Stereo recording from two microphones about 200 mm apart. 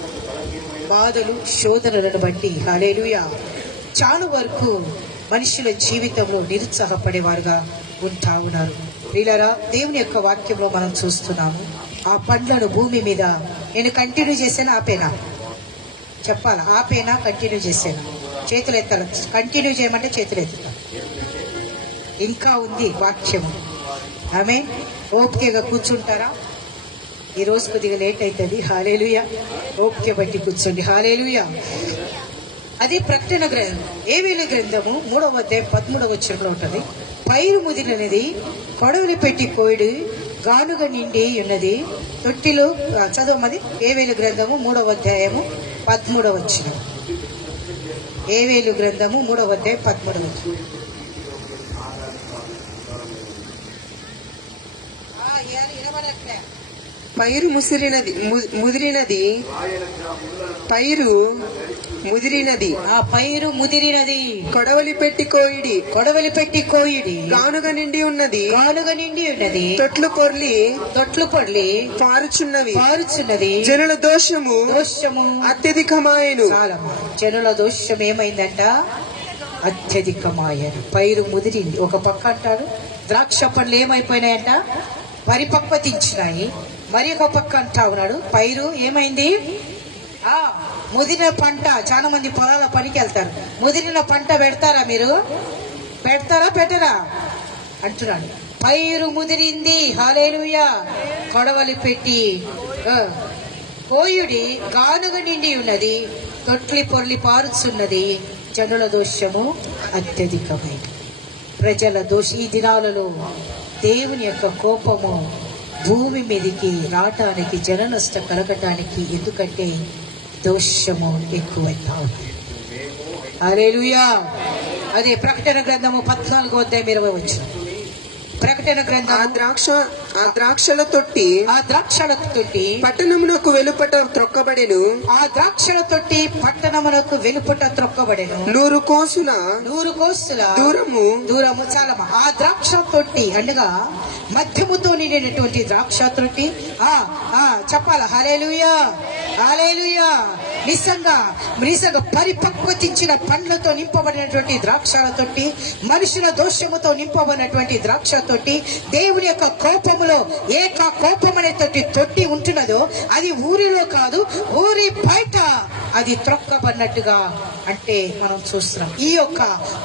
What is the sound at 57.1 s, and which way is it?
A woman's voice, 45° right (ahead or behind).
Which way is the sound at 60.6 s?
45° right (ahead or behind).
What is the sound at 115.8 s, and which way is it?
A woman's voice, 50° right (ahead or behind).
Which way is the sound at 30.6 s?
50° right (ahead or behind).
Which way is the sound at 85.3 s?
50° right (ahead or behind).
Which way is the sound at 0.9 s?
45° right (ahead or behind).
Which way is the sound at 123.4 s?
50° right (ahead or behind).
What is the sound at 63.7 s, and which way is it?
A woman's voice, 45° right (ahead or behind).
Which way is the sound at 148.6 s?
50° right (ahead or behind).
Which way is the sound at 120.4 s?
50° right (ahead or behind).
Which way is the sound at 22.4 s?
50° right (ahead or behind).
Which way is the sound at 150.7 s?
50° right (ahead or behind).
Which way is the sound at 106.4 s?
50° right (ahead or behind).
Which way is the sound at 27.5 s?
50° right (ahead or behind).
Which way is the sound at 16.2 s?
50° right (ahead or behind).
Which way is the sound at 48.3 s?
50° right (ahead or behind).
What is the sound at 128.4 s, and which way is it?
A woman's voice, 50° right (ahead or behind).